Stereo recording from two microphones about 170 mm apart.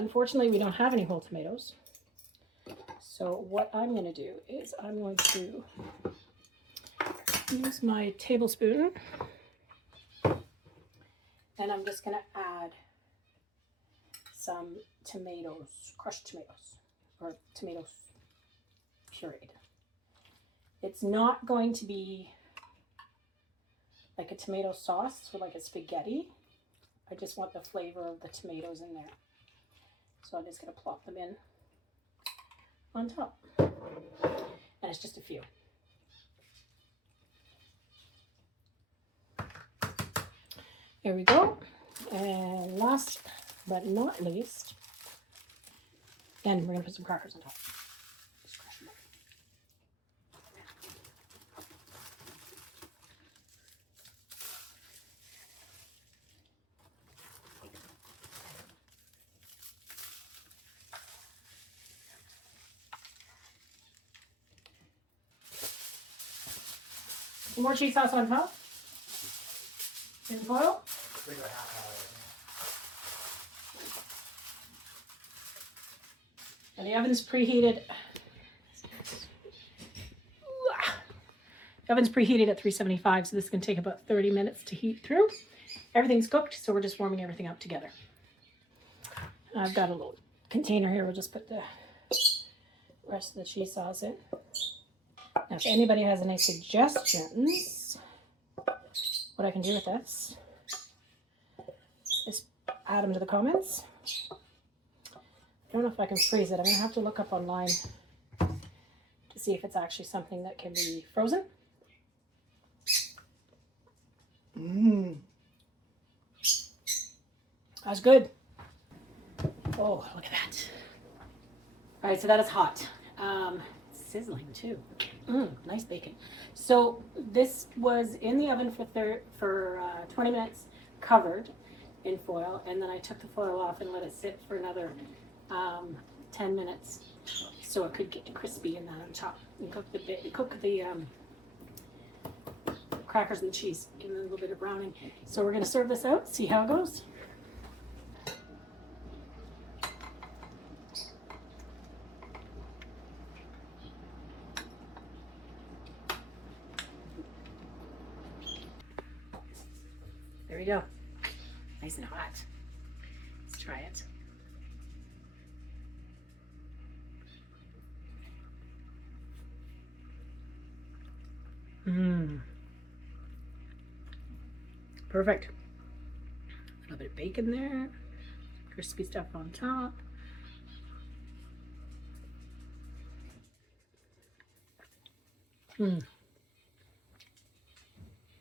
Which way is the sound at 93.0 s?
30° right (ahead or behind).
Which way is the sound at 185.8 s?
5° right (ahead or behind).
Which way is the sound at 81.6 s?
5° right (ahead or behind).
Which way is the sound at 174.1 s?
5° right (ahead or behind).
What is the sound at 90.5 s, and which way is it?
Speech, 30° right (ahead or behind).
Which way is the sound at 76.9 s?
20° right (ahead or behind).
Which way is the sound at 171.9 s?
Centre (ahead or behind).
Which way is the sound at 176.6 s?
5° right (ahead or behind).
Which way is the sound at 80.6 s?
5° right (ahead or behind).